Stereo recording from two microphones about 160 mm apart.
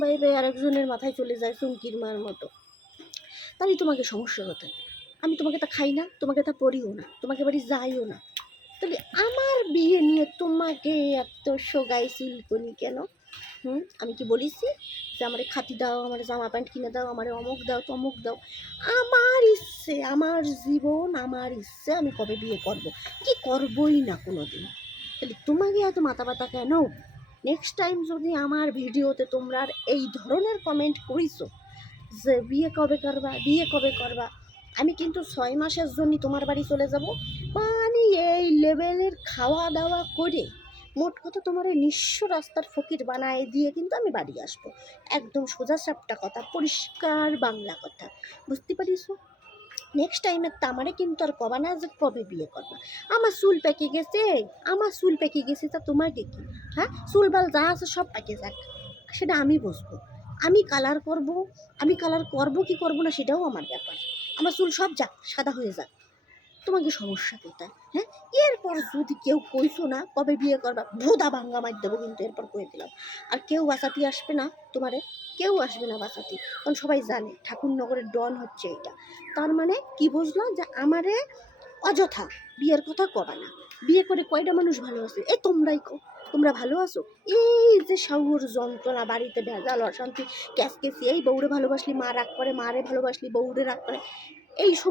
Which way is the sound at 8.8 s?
30° left (ahead or behind).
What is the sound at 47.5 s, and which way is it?
Speech, 25° left (ahead or behind).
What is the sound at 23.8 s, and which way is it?
Speech, 25° left (ahead or behind).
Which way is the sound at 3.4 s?
30° left (ahead or behind).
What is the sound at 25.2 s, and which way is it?
Speech, 25° left (ahead or behind).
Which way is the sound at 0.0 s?
25° left (ahead or behind).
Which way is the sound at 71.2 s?
25° left (ahead or behind).